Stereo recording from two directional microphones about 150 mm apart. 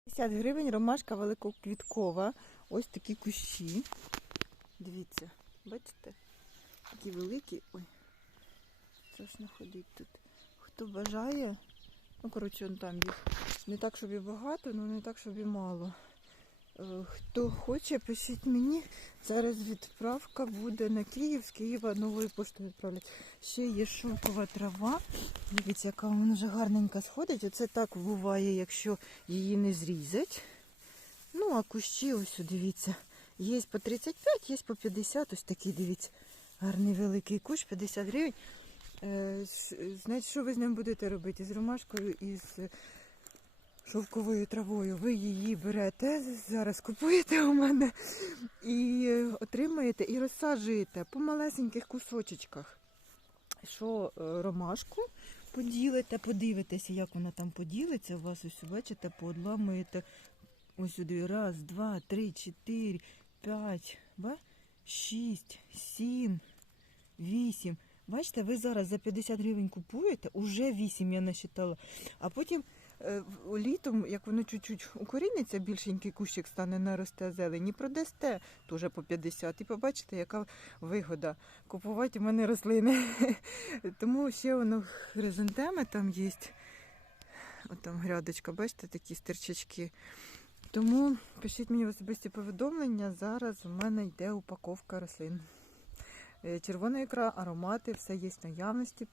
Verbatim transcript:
п'ятдесят гривень ромашка великоквіткова. Ось такі кущі. Дивіться, бачите? Такі великі. Ой, страшно ходить тут. Хто бажає, ну, коротше, он там їх не так, щоб і багато, але не так, щоб і мало. Хто хоче, пишіть мені. Зараз відправка буде на Київ, з Києва новою поштою відправлять. Ще є шовкова трава. Дивіться, яка вона вже гарненько сходить. Оце так буває, якщо її не зрізать. Ну, а кущі, ось, дивіться, є по тридцять п'ять, є по п'ятдесят. Ось такий, дивіться, гарний великий кущ, п'ятдесят гривень. Е, знаєте, що ви з ним будете робити? З ромашкою і з шовковою травою. Ви її берете, зараз купуєте у мене, і отримаєте, і розсаджуєте по малесеньких кусочечках. Що ромашку поділите, подивитеся, як вона там поділиться. У вас ось, бачите, поодламуєте ось сюди. Раз, два, три, чотири, п'ять, шість, сім, вісім. Бачите, ви зараз за п'ятдесят гривень купуєте, уже вісім я насчитала, а потім літом, як воно чуть-чуть укоріниться, більшенький кущик стане, наросте зелені, продасте теж по п'ятдесят. І побачите, яка вигода купувати у мене рослини. Тому ще воно хризантеми там є. От там грядочка, бачите, такі стирчачки. Тому пишіть мені в особисті повідомлення. Зараз у мене йде упаковка рослин. Червона ікра, аромати, все є в наявності.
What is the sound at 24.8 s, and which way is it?
Speech, 30° left (ahead or behind).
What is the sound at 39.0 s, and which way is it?
Speech, 30° left (ahead or behind).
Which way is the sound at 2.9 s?
80° left.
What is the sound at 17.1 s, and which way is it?
Speech, 25° left (ahead or behind).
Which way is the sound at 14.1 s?
15° left (ahead or behind).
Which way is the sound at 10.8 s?
20° left (ahead or behind).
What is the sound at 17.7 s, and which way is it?
Speech, 10° left (ahead or behind).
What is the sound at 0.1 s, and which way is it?
Speech, 10° left (ahead or behind).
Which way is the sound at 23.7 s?
60° left (ahead or behind).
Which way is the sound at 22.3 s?
30° left (ahead or behind).